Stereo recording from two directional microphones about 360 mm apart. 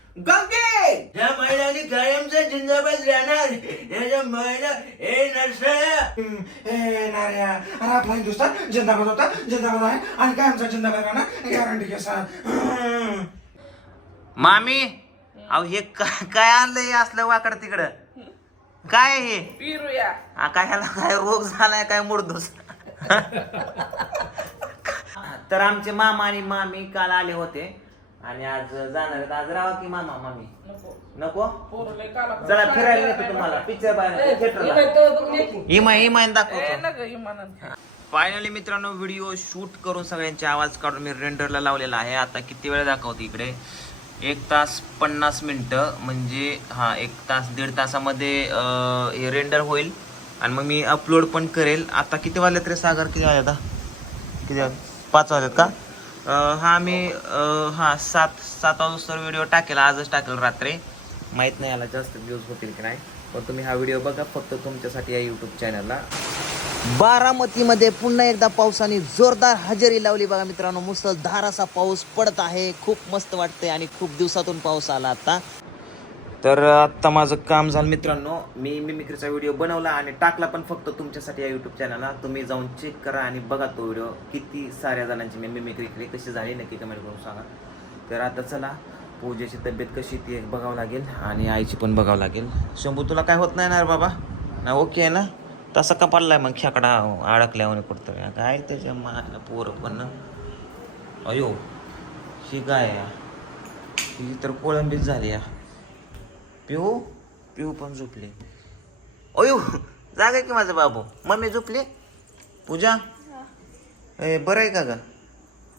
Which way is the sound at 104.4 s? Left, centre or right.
Centre.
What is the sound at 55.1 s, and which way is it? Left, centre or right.
Speech, centre.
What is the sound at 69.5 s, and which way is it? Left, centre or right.
A man's voice, centre.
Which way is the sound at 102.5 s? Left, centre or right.
Centre.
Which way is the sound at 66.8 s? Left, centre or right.
Centre.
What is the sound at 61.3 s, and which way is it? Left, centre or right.
A man's voice, centre.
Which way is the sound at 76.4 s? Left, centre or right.
Centre.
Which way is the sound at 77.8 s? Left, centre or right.
Right.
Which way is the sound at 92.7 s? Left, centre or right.
Centre.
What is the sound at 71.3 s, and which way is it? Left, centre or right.
A man's voice, centre.